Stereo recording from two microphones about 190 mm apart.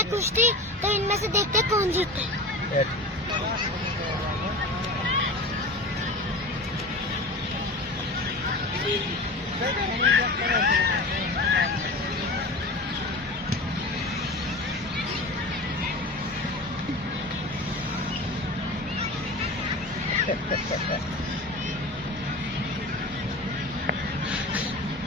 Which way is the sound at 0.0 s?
15° right (ahead or behind).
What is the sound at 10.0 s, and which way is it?
Speech, 60° right (ahead or behind).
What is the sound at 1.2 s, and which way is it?
Speech, 15° right (ahead or behind).